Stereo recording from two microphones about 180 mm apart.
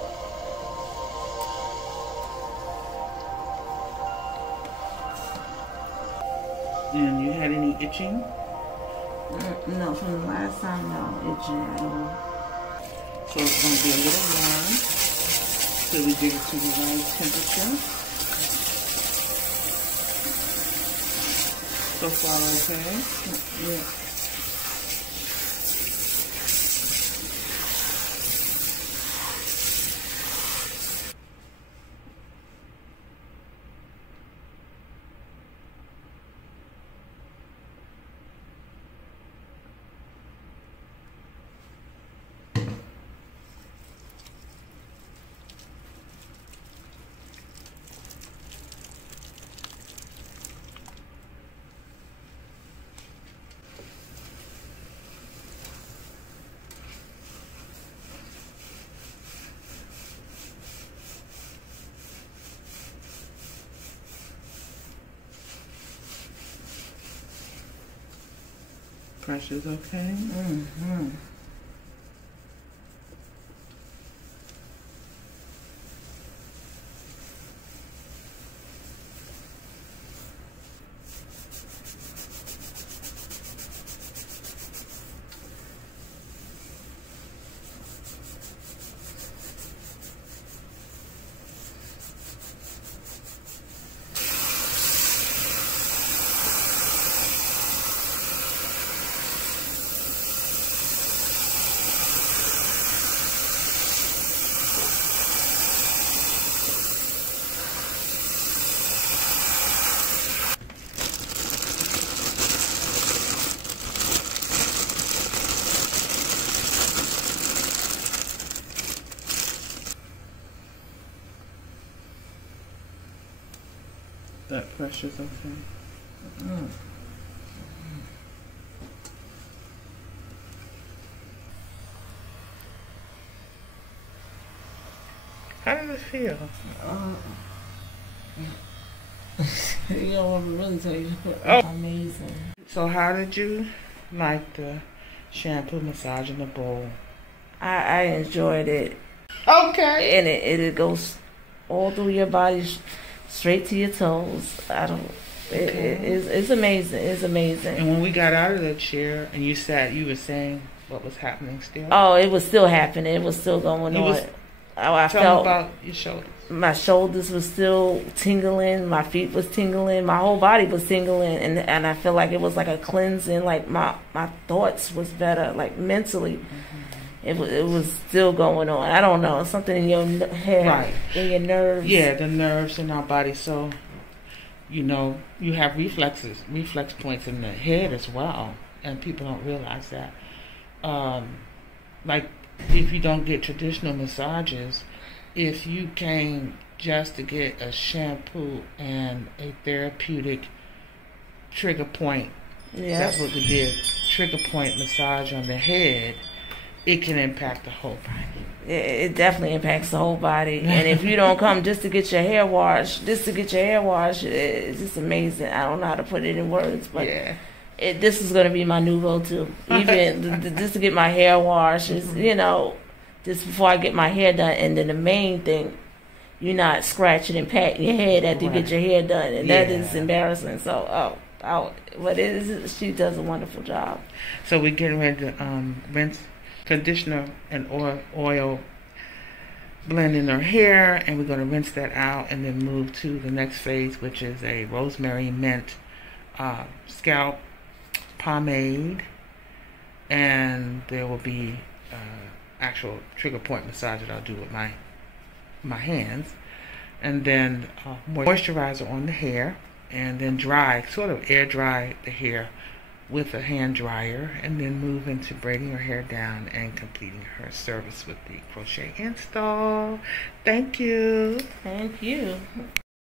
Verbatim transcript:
And you had any itching? Mm, no, from the last time, no itching at all. So it's going to be a little warm till we get it to the right temperature. So far, okay? Yeah. Pressure's okay. Mm-hmm. That pressure's okay. Mm. How does it feel? Uh, you don't want to really tell you. Oh. Amazing. So how did you like the shampoo massage in the bowl? I, I enjoyed it. Okay. And it, it goes all through your body, straight to your toes. I don't. It, okay. it, it's, it's amazing. It's amazing. And when we got out of the chair and you sat, you were saying what was happening still. Oh, it was still happening. It was still going you on. Was, I, I tell felt me about your shoulders. My shoulders were still tingling. My feet was tingling. My whole body was tingling, and and I feel like it was like a cleansing. Like my my thoughts was better. Like mentally. Mm-hmm. It was, it was still going on. I don't know. Something in your head, right. in your nerves. Yeah, the nerves in our body. So, you know, you have reflexes, reflex points in the head as well. And people don't realize that. Um, like, if you don't get traditional massages, if you came just to get a shampoo and a therapeutic trigger point, yeah. that's what we did, trigger point massage on the head, it can impact the whole body. It definitely impacts the whole body. And if you don't come just to get your hair washed, just to get your hair washed, it's just amazing. I don't know how to put it in words, but yeah. it, this is going to be my new go-to. Even just to get my hair washed, is, you know, just before I get my hair done. And then the main thing, you're not scratching and patting your head after right. you get your hair done. And yeah. that is embarrassing. So, oh. oh but it is, she does a wonderful job. So we're getting ready to um, rinse conditioner and oil, oil blend in her hair, and we're going to rinse that out and then move to the next phase, which is a rosemary mint uh, scalp pomade, and there will be uh, actual trigger point massage that I'll do with my my hands, and then uh, moisturizer on the hair, and then dry, sort of air dry the hair with a hand dryer, and then move into braiding her hair down and completing her service with the crochet install. Thank you. Thank you.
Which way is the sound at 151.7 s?
10° right (ahead or behind).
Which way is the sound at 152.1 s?
5° left (ahead or behind).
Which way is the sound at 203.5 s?
25° left (ahead or behind).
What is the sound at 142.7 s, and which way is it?
Speech, 20° left (ahead or behind).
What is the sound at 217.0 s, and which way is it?
Speech, 15° left (ahead or behind).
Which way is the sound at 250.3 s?
25° left (ahead or behind).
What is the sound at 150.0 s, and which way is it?
Speech, 10° left (ahead or behind).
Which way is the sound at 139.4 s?
75° left (ahead or behind).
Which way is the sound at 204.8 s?
25° left (ahead or behind).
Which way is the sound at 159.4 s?
25° left (ahead or behind).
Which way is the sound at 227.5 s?
5° left (ahead or behind).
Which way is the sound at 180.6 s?
30° left (ahead or behind).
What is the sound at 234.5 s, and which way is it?
Speech, 20° left (ahead or behind).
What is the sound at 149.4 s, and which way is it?
Speech, 30° left (ahead or behind).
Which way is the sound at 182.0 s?
30° left (ahead or behind).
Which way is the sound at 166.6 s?
10° left (ahead or behind).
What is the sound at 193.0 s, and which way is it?
Speech, 30° left (ahead or behind).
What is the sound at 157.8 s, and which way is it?
Speech, 20° left (ahead or behind).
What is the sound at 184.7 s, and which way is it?
Speech, 35° left (ahead or behind).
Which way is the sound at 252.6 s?
20° left (ahead or behind).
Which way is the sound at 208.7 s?
Centre (ahead or behind).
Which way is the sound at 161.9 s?
5° left (ahead or behind).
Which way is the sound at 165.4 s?
25° left (ahead or behind).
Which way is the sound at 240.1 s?
30° left (ahead or behind).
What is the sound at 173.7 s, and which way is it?
Speech, 5° right (ahead or behind).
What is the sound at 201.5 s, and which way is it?
Speech, 30° left (ahead or behind).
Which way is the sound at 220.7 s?
5° left (ahead or behind).